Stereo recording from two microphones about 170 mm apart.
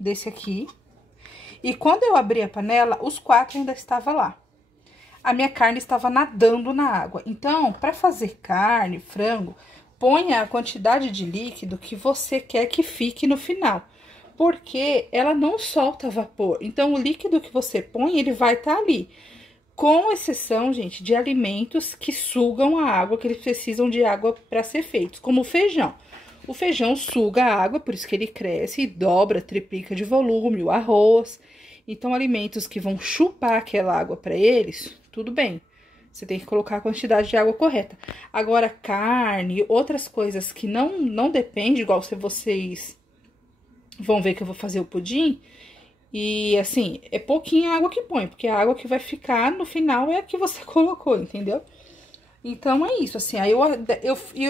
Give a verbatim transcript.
desse aqui. E quando eu abri a panela, os quatro ainda estavam lá. A minha carne estava nadando na água. Então, para fazer carne, frango, ponha a quantidade de líquido que você quer que fique no final. Porque ela não solta vapor. Então, o líquido que você põe, ele vai estar ali. Com exceção, gente, de alimentos que sugam a água, que eles precisam de água para ser feitos. Como o feijão. O feijão suga a água, por isso que ele cresce e dobra, triplica de volume, o arroz. Então, alimentos que vão chupar aquela água para eles, tudo bem. Você tem que colocar a quantidade de água correta. Agora, carne, outras coisas que não, não depende, igual se vocês vão ver que eu vou fazer o pudim. E, assim, é pouquinha água que põe, porque a água que vai ficar no final é a que você colocou, entendeu? Então, é isso, assim, aí eu, eu, eu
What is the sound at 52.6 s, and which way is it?
Speech, 5° left (ahead or behind).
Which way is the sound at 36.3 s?
5° right (ahead or behind).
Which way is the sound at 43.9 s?
5° left (ahead or behind).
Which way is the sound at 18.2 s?
5° left (ahead or behind).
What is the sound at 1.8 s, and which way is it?
A woman's voice, 5° left (ahead or behind).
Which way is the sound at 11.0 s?
90° left.